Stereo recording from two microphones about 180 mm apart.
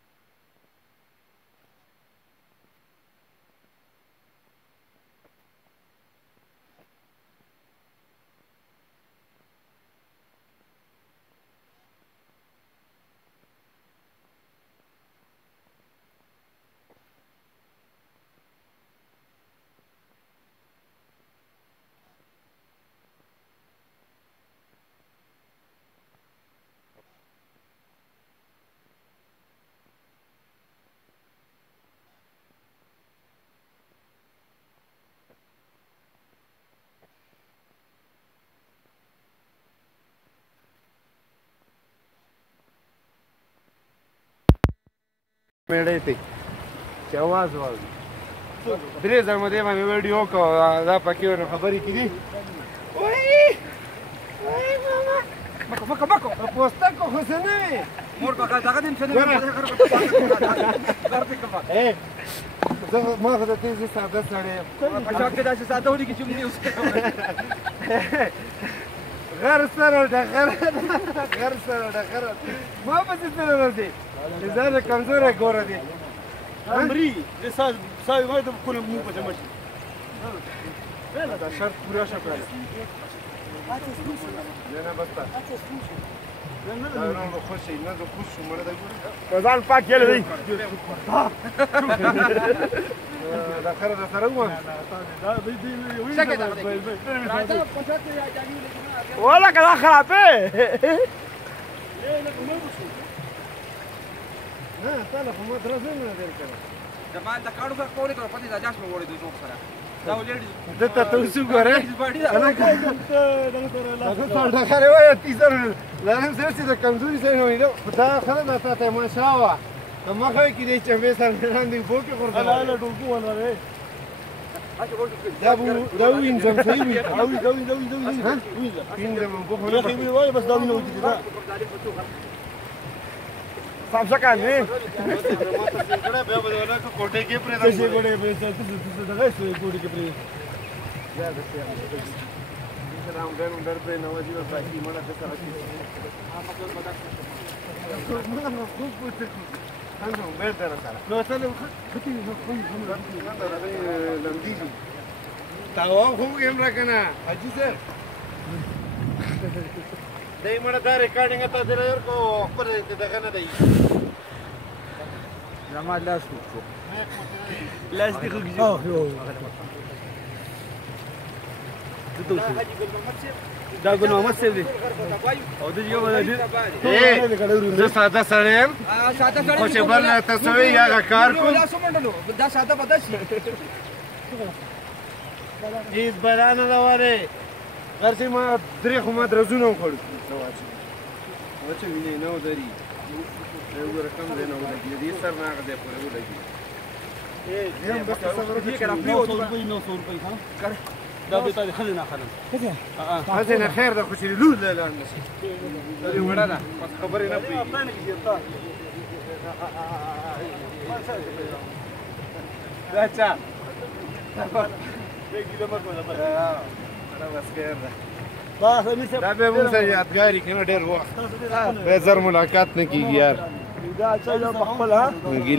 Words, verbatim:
मेळे ते चौवाज वाज ब्रेजर मध्ये मामी व्हिडिओ को दा पाकिवर खबरी किदी ओय ओय मामा बको बको बको पोस्टा को हसने मोर का जागा दिन छने करते कमा ए जो मग ते जे साधा सडे पचाक के दाशी साधा होडी की चिमनी उसके घर सर घर घर सर घर ما بس تنادي لذلك كمزور غورا دي امري لسه ساي وايد بكون مو بجمشي لا ده شرط پورا شکر انا بس انا انا خوشي نه زه خوش شو مره دا ځان پاک یل دی دا خره دا سره و دا دی دی څنګه دا راځه پټه یا جاني ولا کدا خرابه ايه لك ما بشو ها تعال خو ما درځم نه درکړه جمال دا کاړو کا کولی کړو پدې راځه مې وړې دوی څوک سره دا ولېډي دته تاسو ګوره انا کوم ته دا سره لا څه خره وای تیزر لارم سره چې د کمزوري ځای نه ویلو خدا خره نه تاسو ما شاوه ما خو کې دې چې مې سره لاندې بوکه ورته لا لا ډوکو ونه وې دا بو دا وین زم صحیح وي او دا وین دا وین دا وین ها وین زم بو خو نه خېمه وای بس دا وین وځي دا صاحب څنګه نه ما ته څنګه به به ورته کوټه کې پرې دا شي بڑے به څه څه دغه شي کوټه کې پرې دا د سلام ګرم در په نوځي او پاتې مړه ته سره شي ها په بدل ما نو خو څه څنګه مې درته سره نو څه ختی نو خو هم راځي لندې تاو خو ګم راکنه حاجی سر دای مړه دا ریکارډینګ ته دریر کو خبر دې دغه نه دی جمال لاس کو لاس دې خوږي او یو دا ګل محمد سیف دی او دې یو باندې اے ساده سره ساده سره خو چې بل تاسو یې کار کو دا ساده پتا شي هیڅ بیان نه وره هرڅه ما درې خو ما درزونه وکړو نو چې ویني نو دري یو رقم دی نو لګي دې سر نه غده پورې ولګي اے هم بس صبر دې کړه په ټول په نو سو روپۍ ها کړ دا به تا خلې نه خلم څه ها هڅه نه خیر ده خو چې لول لا لا نشي دا وړه ده بس خبرې نه پي دا چا دې کیلو مکو ده دا بس خیر ده بس هميسه دا به موږ سره یادګاری کنه ډېر وخت به زر ملاقات نه کیږي یار دا چا په خپل ها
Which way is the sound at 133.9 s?
10° left (ahead or behind).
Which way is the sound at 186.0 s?
45° left (ahead or behind).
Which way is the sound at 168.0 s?
Centre (ahead or behind).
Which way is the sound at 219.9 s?
25° left (ahead or behind).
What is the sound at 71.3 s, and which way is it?
Speech, 5° left (ahead or behind).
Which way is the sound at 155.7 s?
45° left (ahead or behind).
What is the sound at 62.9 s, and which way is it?
Speech, 25° right (ahead or behind).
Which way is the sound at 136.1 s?
30° left (ahead or behind).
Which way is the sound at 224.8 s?
Centre (ahead or behind).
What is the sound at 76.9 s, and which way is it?
Speech, 5° left (ahead or behind).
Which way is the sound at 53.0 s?
45° right (ahead or behind).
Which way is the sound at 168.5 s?
20° right (ahead or behind).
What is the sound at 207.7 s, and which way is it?
Speech, 15° left (ahead or behind).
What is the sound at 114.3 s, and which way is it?
Speech, 30° right (ahead or behind).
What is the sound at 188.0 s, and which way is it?
Speech, 25° left (ahead or behind).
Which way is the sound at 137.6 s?
55° right (ahead or behind).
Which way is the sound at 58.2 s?
15° right (ahead or behind).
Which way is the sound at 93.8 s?
10° right (ahead or behind).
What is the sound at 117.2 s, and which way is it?
Speech, 35° right (ahead or behind).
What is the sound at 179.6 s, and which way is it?
Speech, centre (ahead or behind).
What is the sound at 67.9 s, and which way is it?
Speech, 10° right (ahead or behind).